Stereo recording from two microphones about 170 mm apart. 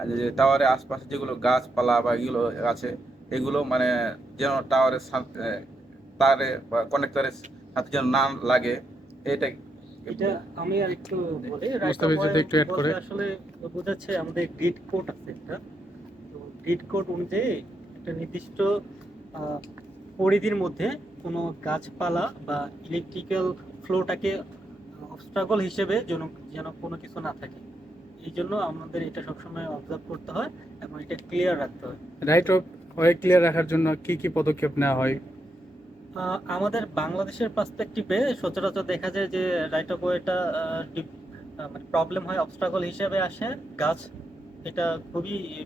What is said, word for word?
যে টাওয়ারের আশপাশে যেগুলো গাছপালা বা এগুলো আছে এগুলো মানে যেন টাওয়ারের সাথে তারে বা কনেক্টরের সাথে যেন না লাগে, এটাই। এটা আমি আর একটু বলি, একটু অ্যাড করে আসলে বোঝাচ্ছে আমাদের গ্রিড কোড আছে একটা, তো গ্রিড কোড অনুযায়ী একটা নির্দিষ্ট পরিধির মধ্যে কোনো গাছপালা বা ইলেকট্রিক্যাল ফ্লোটাকে অবস্ট্রাগল হিসেবে যেন যেন কোনো কিছু না থাকে, এই জন্য আমাদের এটা সবসময় অবজার্ভ করতে হয় এবং এটা ক্লিয়ার রাখতে হয়। রাইট অফ ওয়ে ক্লিয়ার রাখার জন্য কি কি পদক্ষেপ নেওয়া হয়? আমাদের বাংলাদেশের পার্সপেক্টিভে সচরাচর দেখা যায় যে রাইট অফ ওয়েটা মানে প্রবলেম হয়, অবস্ট্রাগল হিসেবে আসে গাছ, এটা খুবই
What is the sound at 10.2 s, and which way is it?
Speech, 70° right (ahead or behind).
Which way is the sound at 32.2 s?
15° left (ahead or behind).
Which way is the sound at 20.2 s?
5° left (ahead or behind).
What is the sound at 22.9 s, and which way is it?
Speech, 5° right (ahead or behind).